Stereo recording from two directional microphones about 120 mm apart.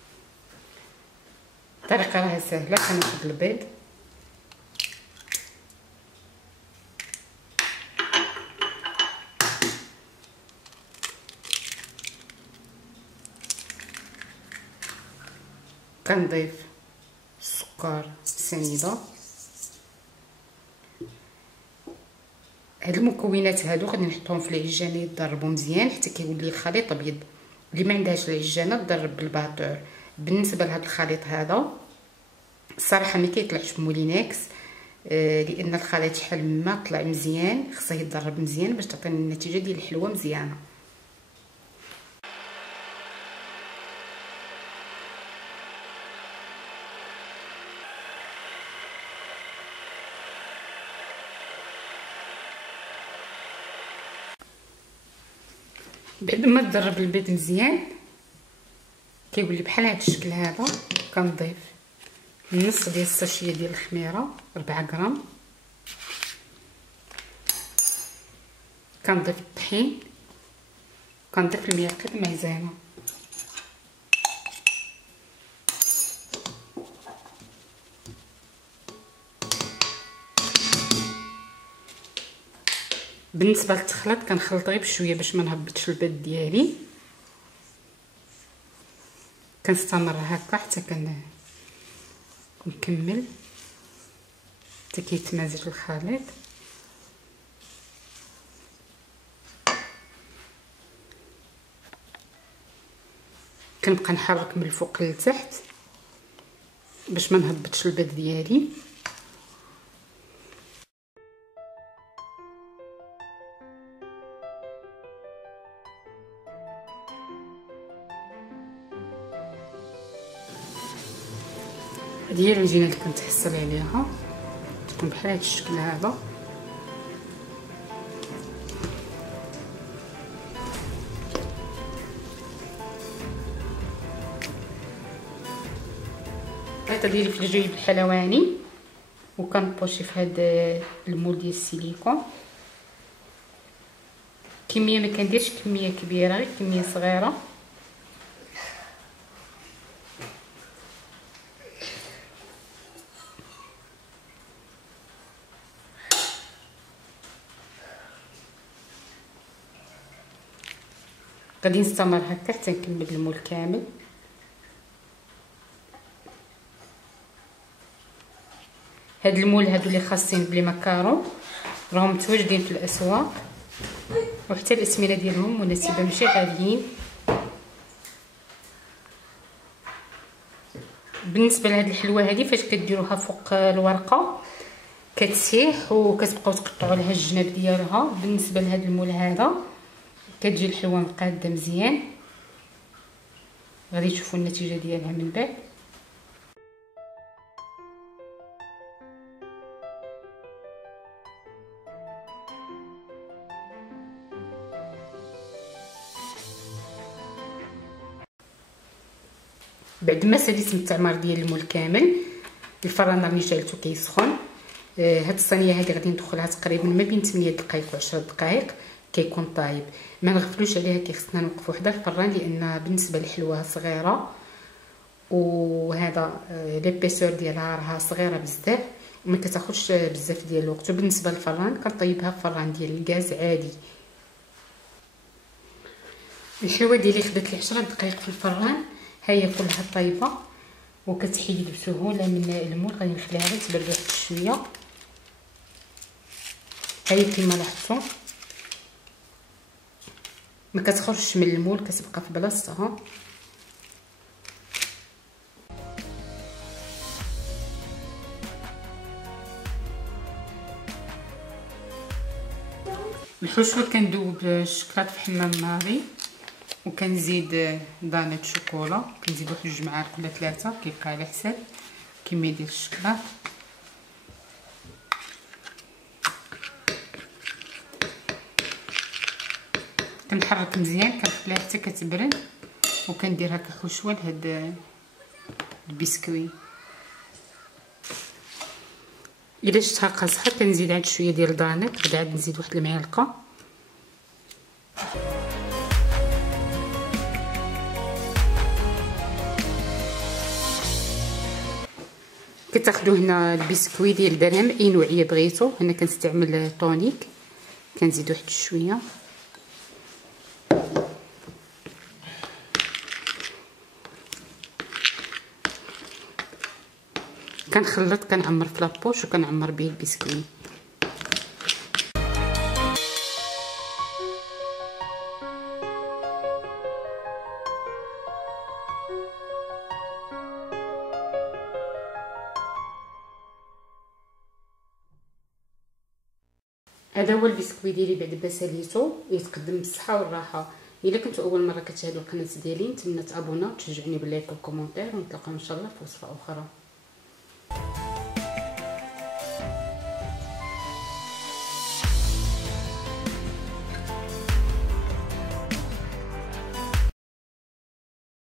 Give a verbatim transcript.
الطريقه راها سهله. كناخذ البيض كنضيف السكر سنيده. هاد المكونات هادو غادي نحطهم في العجانه يضربوا مزيان حتى كيولي الخليط ابيض. اللي ما عندهاش العجانه تضرب بالباتور. بالنسبه لهاد الخليط هذا الصراحه ما كيطلعش بمولينكس آه لان الخليط شحال ما طلع مزيان خصه يضرب مزيان باش تعطينا النتيجه ديال الحلوه مزيانه. بعد ما تضرب البيض مزيان كيولي بحال هذا الشكل هذا. كنضيف نص ديال الساشيه ديال الخميره ربعة غرام. كنضيف الطحين. كنضيف المياقيت المعزانه. بالنسبه للتخليط كنخلط غير بشويه باش ما نهبطش البيض ديالي. كنستمر هكا حتى كنكمل حتى كيتمازج الخليط. كنبقى نحرك من الفوق للتحت باش ما نهبطش البيض ديالي. هذه هي العجينه اللي كنتحصل عليها. تكون بحال هذا الشكل هذا. هذا ديالي في الجيب الحلواني وكنبوشي في هذا المول ديال السيليكون. كميه ما كنديرش كميه كبيره غير كميه صغيره. غادي نستمر هكا حتى نكمل المول كامل. هاد المول هادو اللي خاصين بلي مكارون راهم متواجدين في الاسواق وحتى الاسمنه ديالهم مناسبه ماشي غاليين. بالنسبه لهاد الحلوه هادي فاش كديروها فوق الورقه كتسيح وكتبقاو تقطعوا لها الجناب ديالها. بالنسبه لهاد المول هذا كتجي الحلوه مقاده مزيان. غادي تشوفوا النتيجه ديالها من بعد. بعد ما ساليت من التعمار ديال المول كامل، الفران راني جالتو كيسخن. آه هاد الصينيه هادي غادي ندخلها تقريبا ما بين ثمانية دقائق و عشرة دقائق كيكون طايب. ما نغفلوش عليها، كيخصنا نوقفوا حدا الفران لان بالنسبه للحلوه صغيره، وهذا آه ليبيسور ديالها راها صغيره بزاف وما كتاخذش بزاف ديال الوقت. وبالنسبه للفران كنطيبها في فران ديال الغاز عادي. الحلوه ديالي خدات لي عشرة دقائق في الفران، ها هي كلها طايبه وكتحيد بسهوله من المول. غادي نخليها غير تبرد واحد شويه. ها هي كما لاحظتوا ما كتخرجش من المول، كتبقى في بلاصتها. الحشوه كندوب الشكلاط في حمام ماري وكنزيد دانيت شوكولا، كنزيد واحد جوج معالق ولا ثلاثه كيبقى على حساب الكميه ديال الشكلاط. كنحرك مزيان، كنخليها حتى كتبرد وكنديرها كحشوه لهاد البسكوي. الا شفتها قاصحه كنزيد عاد شويه ديال دانيت، غادي عاد نزيد واحد المعلقه. كتاخذوا هنا البسكوي ديال درهم اي نوعيه بغيتو. هنا كنستعمل طونيك، كنزيد واحد شويه. كنخلط، كنعمر في لابوش وكنعمر به البسكوي. هذا هو البسكوي ديالي بعد ما ساليتو. يتقدم بالصحه والراحه. الا كنتو اول مره كتشاهدوا القناه ديالي نتمنى تابوناو وتشجعوني باللايك والكومونتير، ونتلاقاو ان شاء الله في وصفه اخرى.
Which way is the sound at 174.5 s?
20° left (ahead or behind).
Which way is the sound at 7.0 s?
5° right (ahead or behind).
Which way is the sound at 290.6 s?
30° right (ahead or behind).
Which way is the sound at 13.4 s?
5° right (ahead or behind).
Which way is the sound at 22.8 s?
20° right (ahead or behind).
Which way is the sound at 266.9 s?
25° right (ahead or behind).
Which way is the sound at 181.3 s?
15° left (ahead or behind).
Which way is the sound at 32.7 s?
25° right (ahead or behind).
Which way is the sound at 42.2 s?
Centre (ahead or behind).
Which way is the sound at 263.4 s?
25° right (ahead or behind).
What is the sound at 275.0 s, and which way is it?
Stir, centre (ahead or behind).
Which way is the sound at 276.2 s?
Centre (ahead or behind).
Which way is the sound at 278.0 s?
Centre (ahead or behind).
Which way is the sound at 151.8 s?
5° left (ahead or behind).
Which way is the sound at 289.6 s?
30° right (ahead or behind).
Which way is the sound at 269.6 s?
25° right (ahead or behind).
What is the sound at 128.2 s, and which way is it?
Rain on surface, centre (ahead or behind).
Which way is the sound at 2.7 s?
Centre (ahead or behind).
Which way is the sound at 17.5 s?
25° right (ahead or behind).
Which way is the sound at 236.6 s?
25° left (ahead or behind).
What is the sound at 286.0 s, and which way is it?
Speech, 25° right (ahead or behind).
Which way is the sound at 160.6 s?
Centre (ahead or behind).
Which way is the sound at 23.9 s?
20° right (ahead or behind).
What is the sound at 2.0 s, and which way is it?
Speech, 20° right (ahead or behind).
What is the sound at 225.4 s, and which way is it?
A woman's voice, 25° left (ahead or behind).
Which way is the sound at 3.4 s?
20° right (ahead or behind).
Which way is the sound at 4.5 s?
Centre (ahead or behind).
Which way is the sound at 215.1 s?
25° left (ahead or behind).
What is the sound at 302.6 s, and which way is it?
Speech, 30° right (ahead or behind).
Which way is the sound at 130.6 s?
Centre (ahead or behind).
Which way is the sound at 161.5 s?
20° left (ahead or behind).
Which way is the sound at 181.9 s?
15° left (ahead or behind).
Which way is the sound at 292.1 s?
30° right (ahead or behind).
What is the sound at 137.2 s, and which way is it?
Speech, 15° left (ahead or behind).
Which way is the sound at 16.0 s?
25° right (ahead or behind).